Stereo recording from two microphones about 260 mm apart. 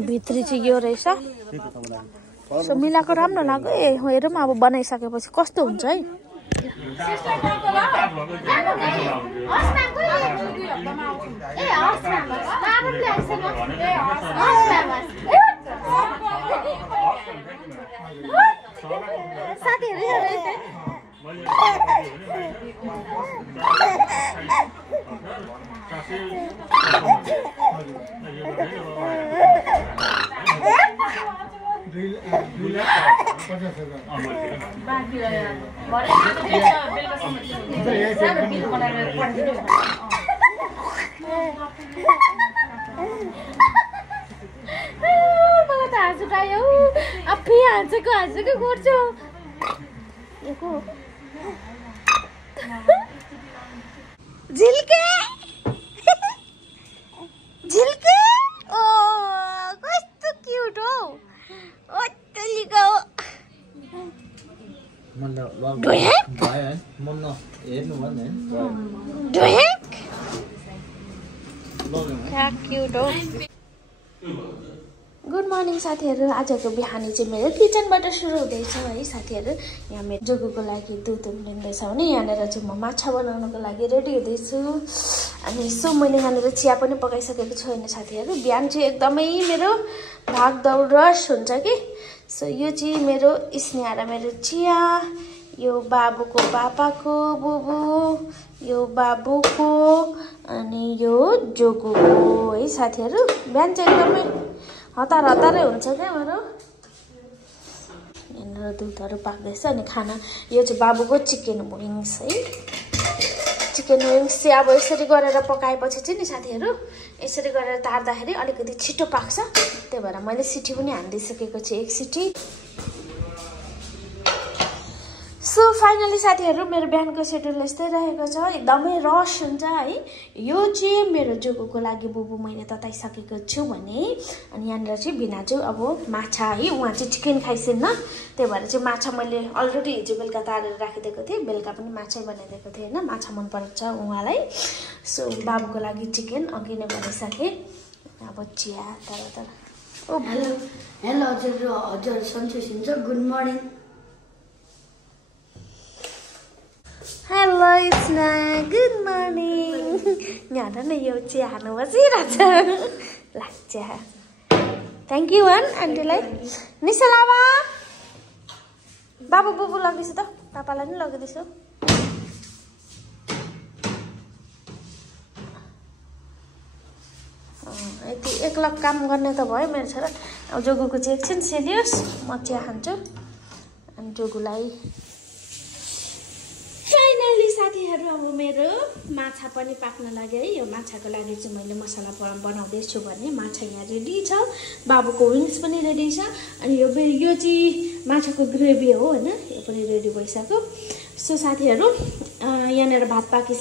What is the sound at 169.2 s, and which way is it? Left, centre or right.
A woman's voice, centre.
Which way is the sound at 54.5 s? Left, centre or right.
Centre.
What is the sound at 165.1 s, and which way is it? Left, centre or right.
A woman's voice, centre.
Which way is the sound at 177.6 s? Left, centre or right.
Centre.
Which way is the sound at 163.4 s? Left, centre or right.
Centre.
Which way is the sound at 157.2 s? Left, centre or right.
Centre.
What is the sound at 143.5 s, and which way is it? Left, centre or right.
A woman's voice, centre.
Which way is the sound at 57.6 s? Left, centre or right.
Centre.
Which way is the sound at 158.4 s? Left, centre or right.
Centre.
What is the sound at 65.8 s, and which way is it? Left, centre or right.
Speech, centre.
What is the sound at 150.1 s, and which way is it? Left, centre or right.
A woman's voice, centre.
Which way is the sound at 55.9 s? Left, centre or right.
Centre.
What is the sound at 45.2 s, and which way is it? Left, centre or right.
Whimper, centre.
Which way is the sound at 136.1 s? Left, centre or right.
Centre.